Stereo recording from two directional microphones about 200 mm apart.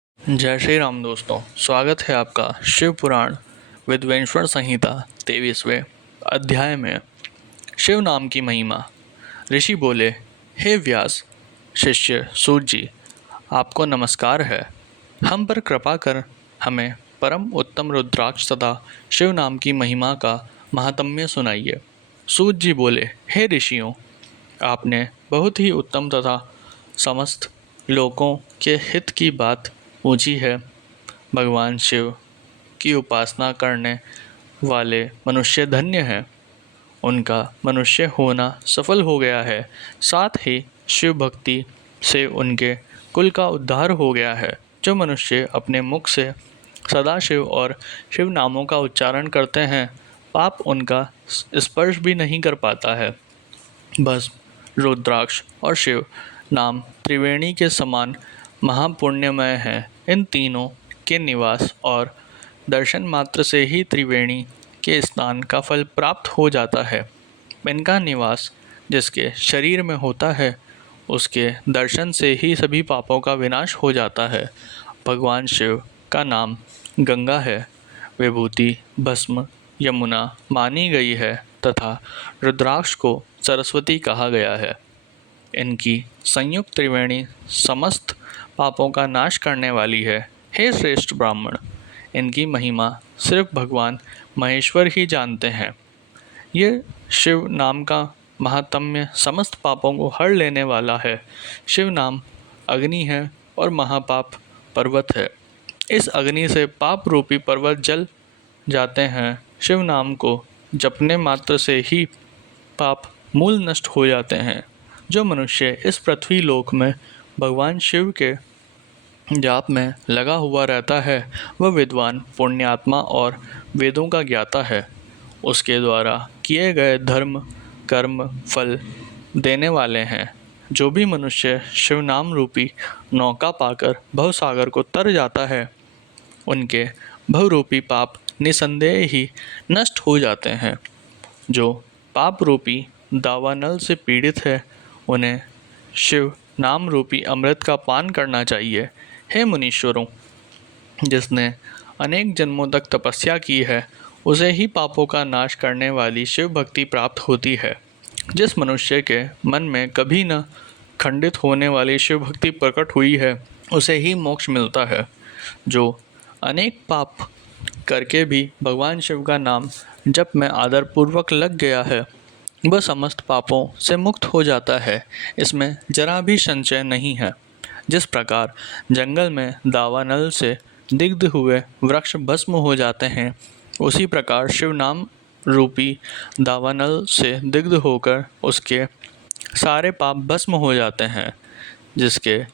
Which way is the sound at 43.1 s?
50° right (ahead or behind).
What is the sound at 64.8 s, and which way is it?
Speech, 55° right (ahead or behind).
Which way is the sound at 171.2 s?
55° right (ahead or behind).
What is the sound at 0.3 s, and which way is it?
A man's voice, 50° right (ahead or behind).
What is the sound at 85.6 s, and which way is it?
Speech, 55° right (ahead or behind).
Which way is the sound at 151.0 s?
55° right (ahead or behind).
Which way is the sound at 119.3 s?
55° right (ahead or behind).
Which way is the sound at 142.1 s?
55° right (ahead or behind).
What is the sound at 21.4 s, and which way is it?
Speech, 50° right (ahead or behind).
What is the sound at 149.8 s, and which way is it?
Speech, 55° right (ahead or behind).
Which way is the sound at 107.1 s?
55° right (ahead or behind).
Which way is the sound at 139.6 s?
40° right (ahead or behind).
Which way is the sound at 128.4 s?
55° right (ahead or behind).